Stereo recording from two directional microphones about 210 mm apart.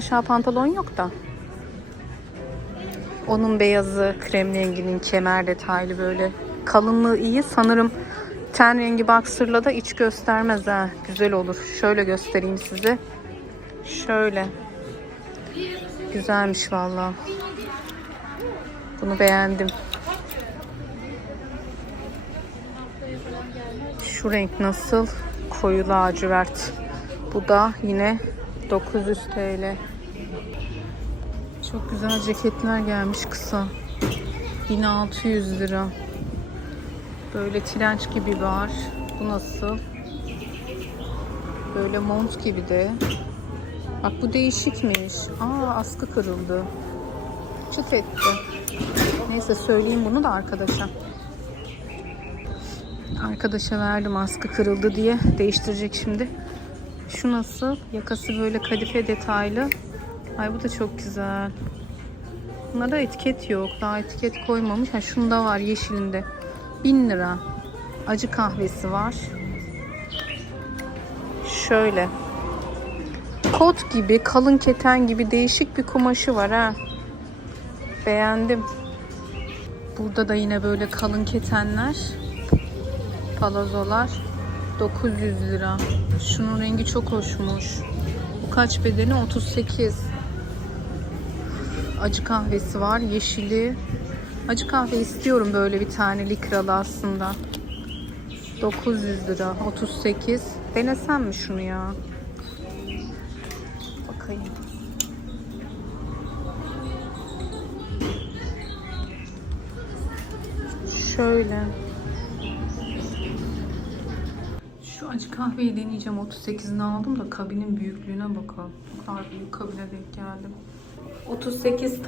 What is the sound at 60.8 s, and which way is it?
Speech, 10° right (ahead or behind).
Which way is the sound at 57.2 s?
10° right (ahead or behind).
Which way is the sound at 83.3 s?
20° right (ahead or behind).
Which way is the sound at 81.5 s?
20° right (ahead or behind).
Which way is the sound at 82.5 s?
30° left (ahead or behind).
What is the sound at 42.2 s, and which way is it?
Speech, 15° left (ahead or behind).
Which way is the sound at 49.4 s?
10° left (ahead or behind).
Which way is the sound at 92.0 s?
20° right (ahead or behind).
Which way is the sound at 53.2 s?
15° right (ahead or behind).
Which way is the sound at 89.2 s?
30° right (ahead or behind).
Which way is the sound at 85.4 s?
20° right (ahead or behind).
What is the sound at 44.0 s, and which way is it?
Speech, 20° left (ahead or behind).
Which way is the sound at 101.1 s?
5° right (ahead or behind).